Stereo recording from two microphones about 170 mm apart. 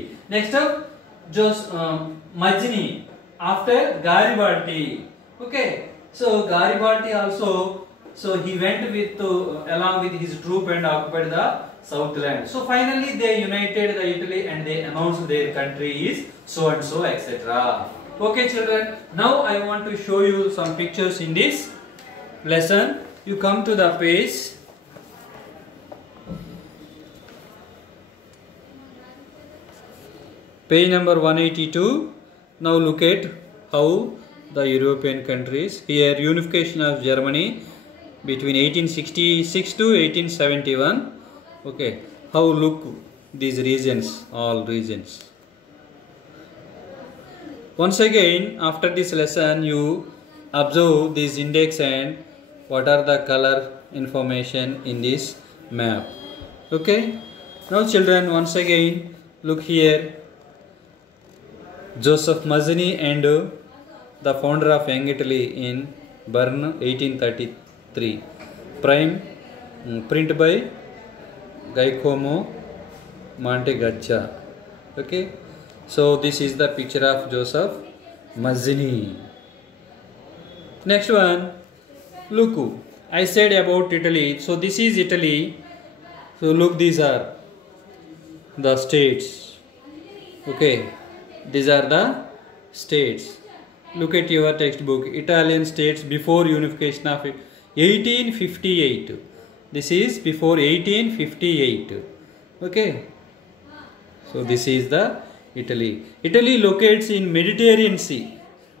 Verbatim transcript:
Next up, Jos um, Majni after Garibaldi. Okay, so Garibaldi also, so he went with uh, along with his troop and occupied the Southland. So finally they united the Italy and they announced their country is so and so, et cetera. Okay children, now I want to show you some pictures in this lesson. You come to the page. Page number one eighty-two. Now look at how the European countries, here unification of Germany between eighteen sixty-six to eighteen seventy-one. Okay, how look these regions, all regions. Once again, after this lesson, you observe this index and what are the color information in this map. Okay, now children, once again look here. Joseph Mazzini and uh, the founder of Young Italy in Bern, eighteen thirty-three. Prime, um, print by Giacomo Montegaccia. Okay, so this is the picture of Joseph Mazzini. Next one, look, I said about Italy. So this is Italy. So look, these are the states. Okay, these are the states. Look at your textbook, Italian states before unification of eighteen fifty-eight. This is before eighteen fifty-eight. Okay, so this is the Italy. Italy locates in Mediterranean Sea.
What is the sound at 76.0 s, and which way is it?
Speech, 35° left (ahead or behind).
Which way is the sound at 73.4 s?
40° left (ahead or behind).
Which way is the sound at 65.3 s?
35° left (ahead or behind).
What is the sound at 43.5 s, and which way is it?
A man's voice, 35° left (ahead or behind).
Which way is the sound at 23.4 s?
55° left (ahead or behind).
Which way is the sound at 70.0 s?
40° left (ahead or behind).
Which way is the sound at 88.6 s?
35° left (ahead or behind).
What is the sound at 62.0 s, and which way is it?
A man's voice, 35° left (ahead or behind).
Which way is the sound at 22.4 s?
35° left (ahead or behind).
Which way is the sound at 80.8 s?
35° left (ahead or behind).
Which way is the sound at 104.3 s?
35° left (ahead or behind).